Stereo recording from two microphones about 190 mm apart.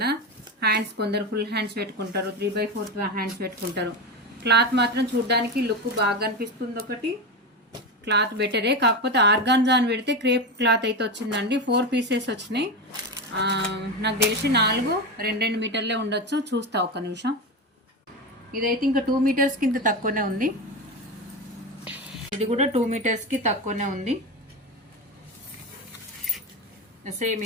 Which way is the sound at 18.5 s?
50° right (ahead or behind).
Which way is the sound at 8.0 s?
65° right (ahead or behind).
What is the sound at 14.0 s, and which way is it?
Speech, 65° right (ahead or behind).